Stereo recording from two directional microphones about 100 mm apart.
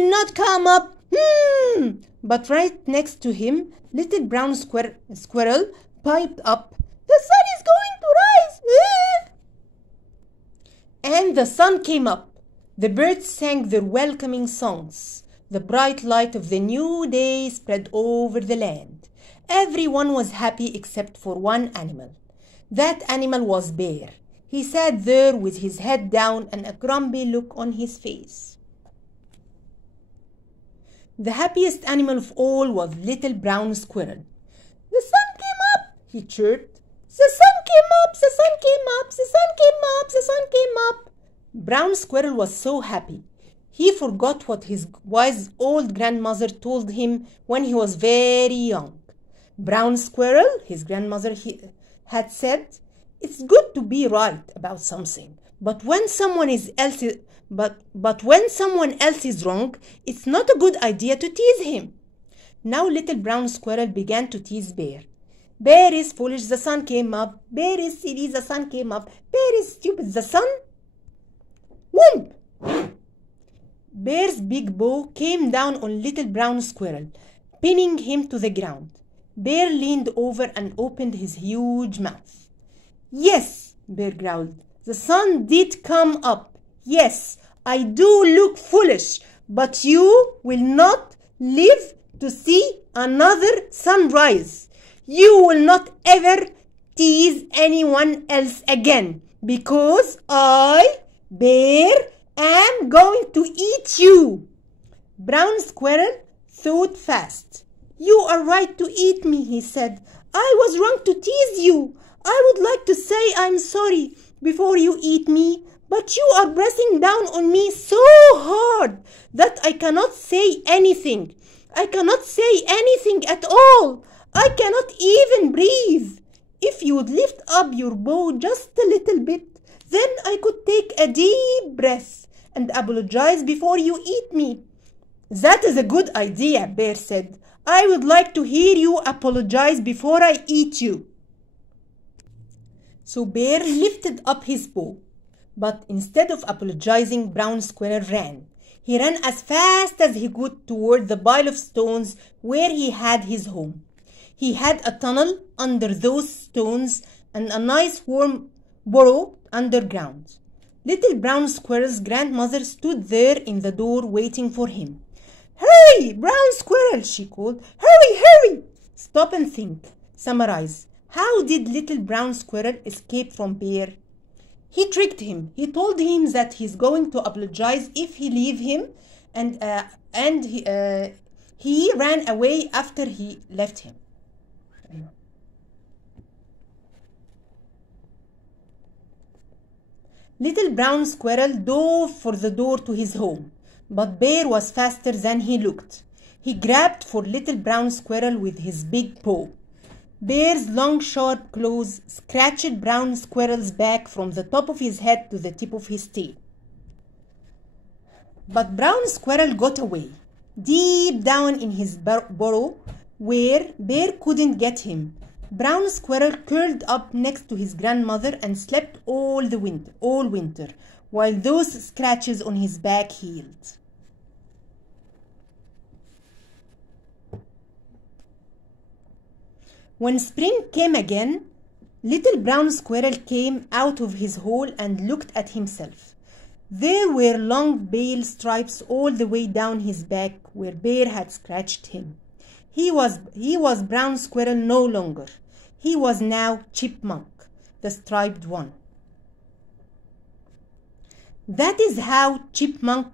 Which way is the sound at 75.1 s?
15° left (ahead or behind).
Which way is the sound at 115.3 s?
30° left (ahead or behind).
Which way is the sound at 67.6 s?
20° left (ahead or behind).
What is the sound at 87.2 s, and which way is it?
A woman's voice, 20° left (ahead or behind).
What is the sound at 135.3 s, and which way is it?
Speech, 20° left (ahead or behind).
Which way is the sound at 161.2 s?
15° left (ahead or behind).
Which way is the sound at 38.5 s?
25° left (ahead or behind).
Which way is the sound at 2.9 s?
5° right (ahead or behind).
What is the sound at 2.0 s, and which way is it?
A woman's voice, 5° right (ahead or behind).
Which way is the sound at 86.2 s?
20° left (ahead or behind).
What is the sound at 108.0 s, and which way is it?
A woman's voice, 20° left (ahead or behind).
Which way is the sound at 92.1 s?
25° left (ahead or behind).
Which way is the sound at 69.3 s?
25° left (ahead or behind).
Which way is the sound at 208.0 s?
30° left (ahead or behind).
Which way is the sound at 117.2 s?
Centre (ahead or behind).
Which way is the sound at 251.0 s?
20° left (ahead or behind).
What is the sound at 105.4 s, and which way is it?
Speech, 20° left (ahead or behind).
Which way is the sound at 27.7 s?
35° left (ahead or behind).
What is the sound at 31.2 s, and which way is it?
A woman's voice, 15° left (ahead or behind).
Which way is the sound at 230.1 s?
20° left (ahead or behind).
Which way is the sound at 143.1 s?
15° left (ahead or behind).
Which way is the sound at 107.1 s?
30° left (ahead or behind).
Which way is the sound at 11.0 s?
15° left (ahead or behind).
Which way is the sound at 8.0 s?
10° left (ahead or behind).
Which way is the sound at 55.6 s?
10° left (ahead or behind).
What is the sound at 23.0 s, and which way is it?
A woman's voice, 15° left (ahead or behind).